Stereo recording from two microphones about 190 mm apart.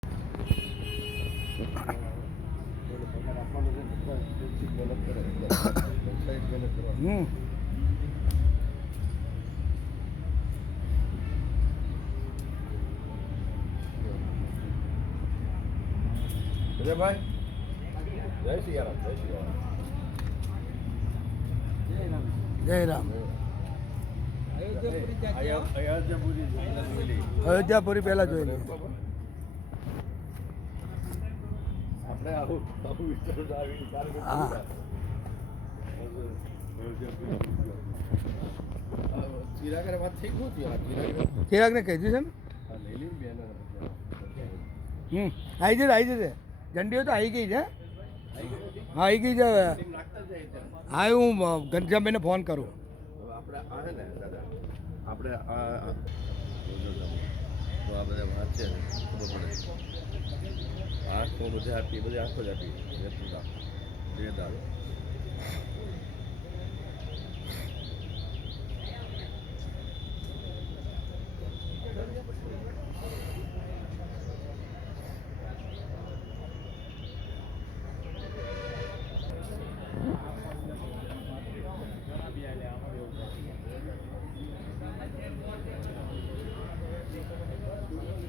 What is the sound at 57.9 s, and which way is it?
Speech, 60° right (ahead or behind).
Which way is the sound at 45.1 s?
10° right (ahead or behind).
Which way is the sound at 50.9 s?
Centre (ahead or behind).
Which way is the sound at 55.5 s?
55° right (ahead or behind).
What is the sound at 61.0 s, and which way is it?
Speech, 50° right (ahead or behind).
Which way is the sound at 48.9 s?
10° right (ahead or behind).